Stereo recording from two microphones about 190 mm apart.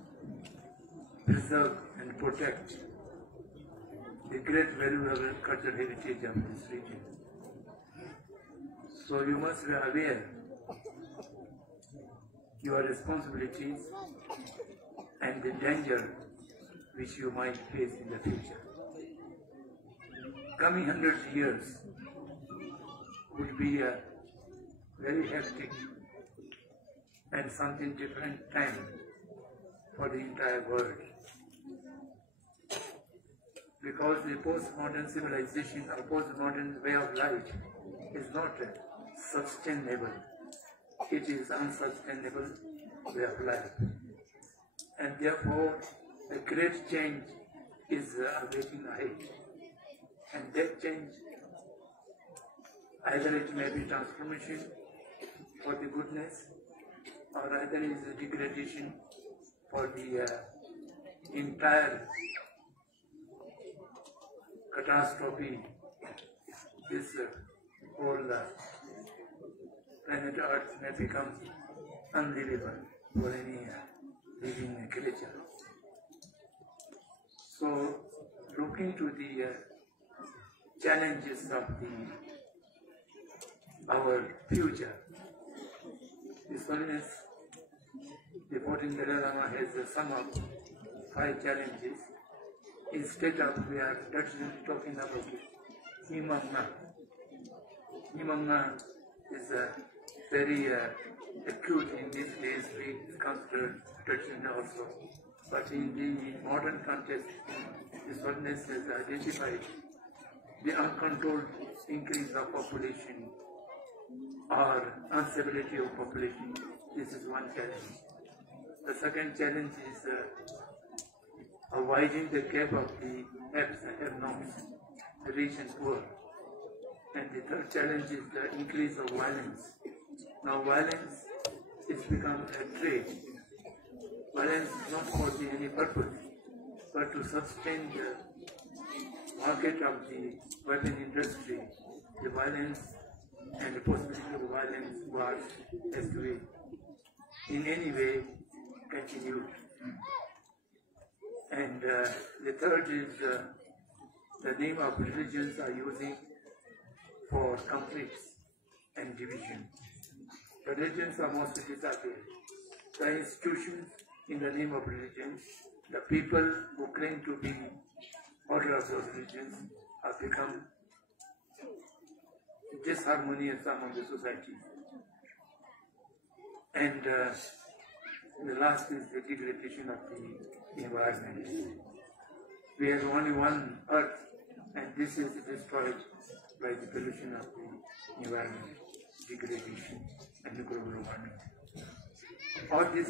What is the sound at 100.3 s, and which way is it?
A man's voice, 60° right (ahead or behind).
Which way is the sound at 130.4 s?
50° right (ahead or behind).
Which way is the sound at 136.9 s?
60° right (ahead or behind).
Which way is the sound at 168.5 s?
55° right (ahead or behind).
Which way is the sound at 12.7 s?
55° right (ahead or behind).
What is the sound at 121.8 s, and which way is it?
A man's voice, 55° right (ahead or behind).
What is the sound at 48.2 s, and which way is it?
Speech, 60° right (ahead or behind).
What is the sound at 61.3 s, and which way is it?
Speech, 60° right (ahead or behind).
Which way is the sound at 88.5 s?
55° right (ahead or behind).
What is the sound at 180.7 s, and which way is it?
A man's voice, 60° right (ahead or behind).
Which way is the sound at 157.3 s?
55° right (ahead or behind).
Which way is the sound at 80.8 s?
60° right (ahead or behind).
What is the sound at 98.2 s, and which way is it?
A man's voice, 60° right (ahead or behind).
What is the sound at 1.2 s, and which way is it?
A man's voice, 55° right (ahead or behind).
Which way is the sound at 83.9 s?
60° right (ahead or behind).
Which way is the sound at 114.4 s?
60° right (ahead or behind).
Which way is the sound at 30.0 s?
55° right (ahead or behind).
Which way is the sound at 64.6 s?
60° right (ahead or behind).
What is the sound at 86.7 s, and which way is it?
A man's voice, 60° right (ahead or behind).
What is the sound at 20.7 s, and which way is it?
A man's voice, 60° right (ahead or behind).